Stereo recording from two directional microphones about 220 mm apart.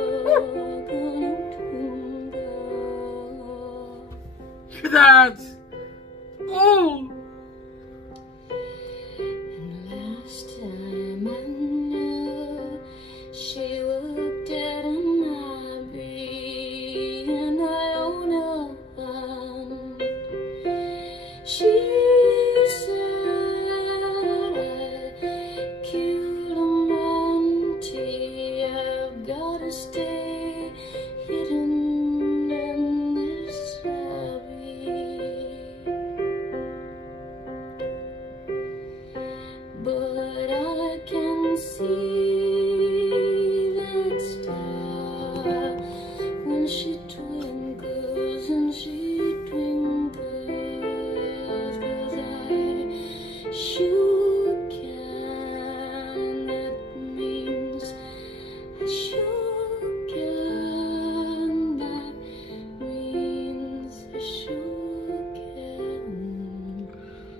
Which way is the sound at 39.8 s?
25° left (ahead or behind).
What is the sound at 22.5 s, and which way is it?
Music, 25° left (ahead or behind).